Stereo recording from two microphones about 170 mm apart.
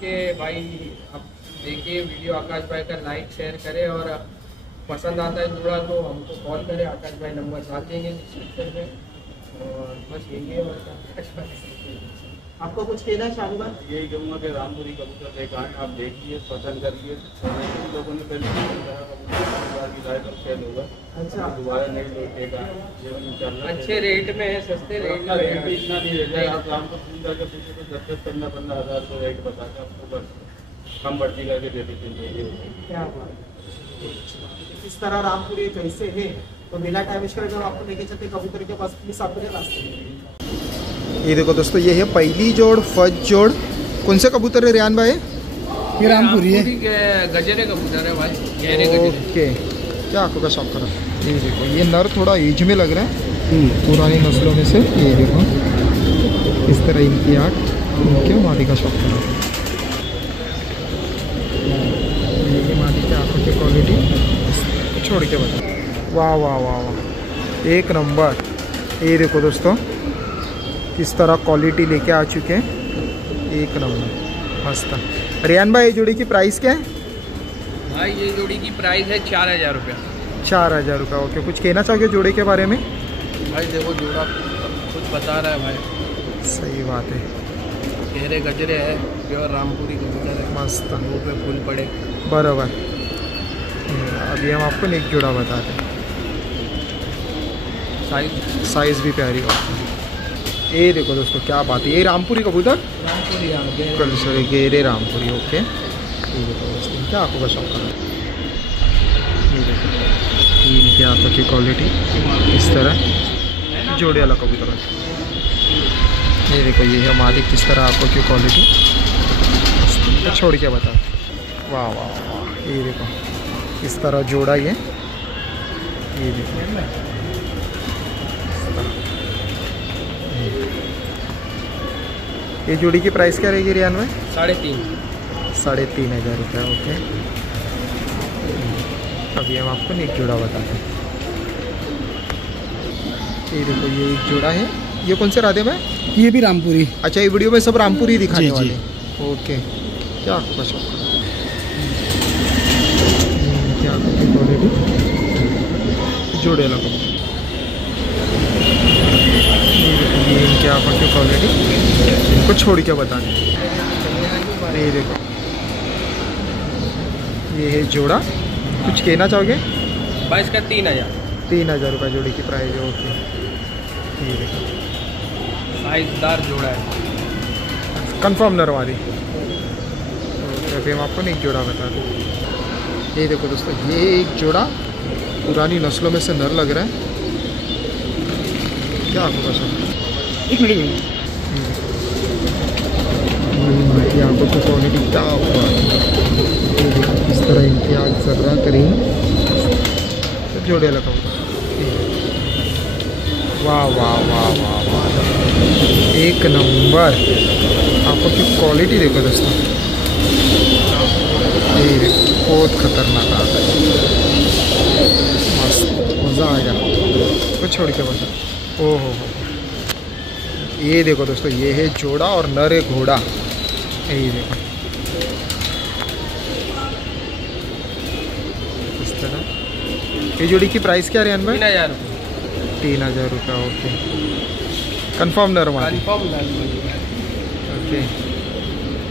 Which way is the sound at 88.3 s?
60° right (ahead or behind).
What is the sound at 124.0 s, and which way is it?
Speech, 20° right (ahead or behind).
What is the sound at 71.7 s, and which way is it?
Speech, 10° right (ahead or behind).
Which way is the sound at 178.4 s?
5° right (ahead or behind).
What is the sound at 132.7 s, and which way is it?
Speech, 15° right (ahead or behind).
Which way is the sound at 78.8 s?
80° right.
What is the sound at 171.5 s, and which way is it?
Speech, 20° right (ahead or behind).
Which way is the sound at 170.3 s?
35° right (ahead or behind).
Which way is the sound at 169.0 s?
5° right (ahead or behind).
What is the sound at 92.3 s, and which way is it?
Speech, 15° right (ahead or behind).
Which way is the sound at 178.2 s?
10° left (ahead or behind).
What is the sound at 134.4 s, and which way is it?
Speech, 90° right.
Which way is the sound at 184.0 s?
10° left (ahead or behind).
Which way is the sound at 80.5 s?
10° right (ahead or behind).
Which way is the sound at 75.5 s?
15° right (ahead or behind).